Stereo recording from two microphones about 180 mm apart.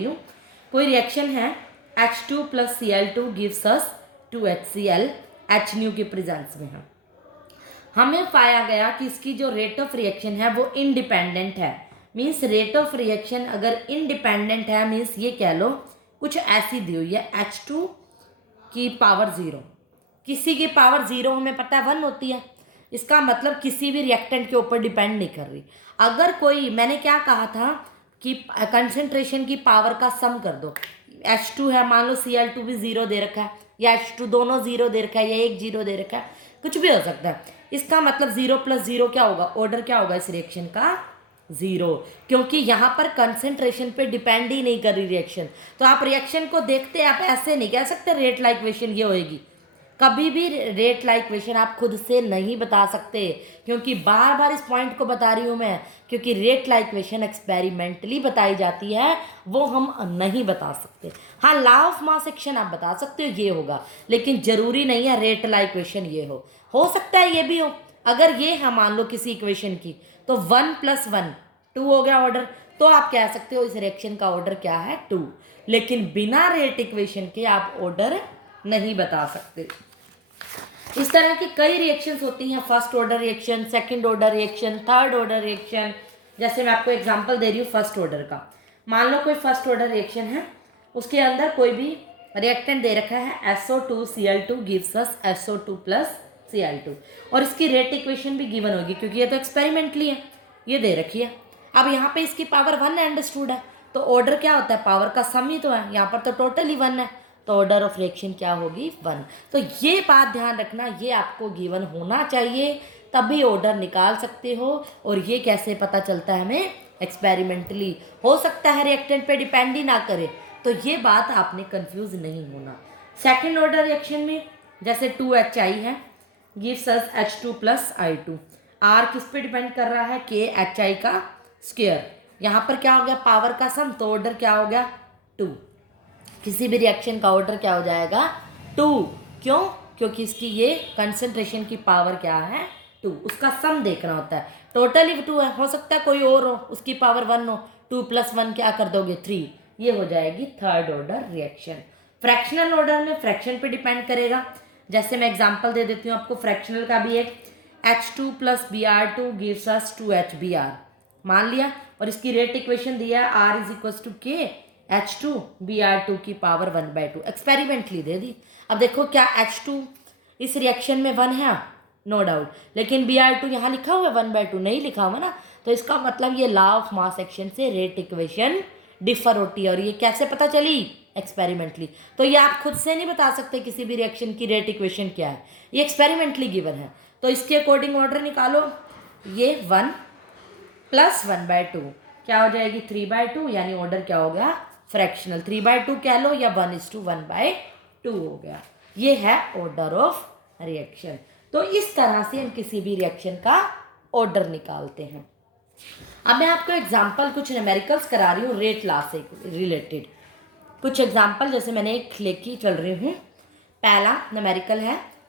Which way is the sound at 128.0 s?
60° right (ahead or behind).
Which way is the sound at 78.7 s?
55° right (ahead or behind).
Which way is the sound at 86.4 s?
60° right (ahead or behind).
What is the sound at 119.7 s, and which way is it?
A woman's voice, 45° right (ahead or behind).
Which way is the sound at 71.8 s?
50° right (ahead or behind).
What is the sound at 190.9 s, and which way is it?
A woman's voice, 50° right (ahead or behind).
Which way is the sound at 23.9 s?
45° right (ahead or behind).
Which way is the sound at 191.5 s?
55° right (ahead or behind).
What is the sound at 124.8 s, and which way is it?
A woman's voice, 55° right (ahead or behind).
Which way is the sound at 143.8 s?
55° right (ahead or behind).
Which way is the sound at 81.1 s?
60° right (ahead or behind).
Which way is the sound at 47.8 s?
50° right (ahead or behind).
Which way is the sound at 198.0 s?
60° right (ahead or behind).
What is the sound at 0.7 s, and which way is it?
A woman's voice, 60° right (ahead or behind).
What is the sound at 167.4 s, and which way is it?
A woman's voice, 50° right (ahead or behind).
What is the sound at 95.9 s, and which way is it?
A woman's voice, 65° right (ahead or behind).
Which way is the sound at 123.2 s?
60° right (ahead or behind).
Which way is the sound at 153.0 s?
60° right (ahead or behind).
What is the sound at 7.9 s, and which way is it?
A woman's voice, 60° right (ahead or behind).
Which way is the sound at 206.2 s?
50° right (ahead or behind).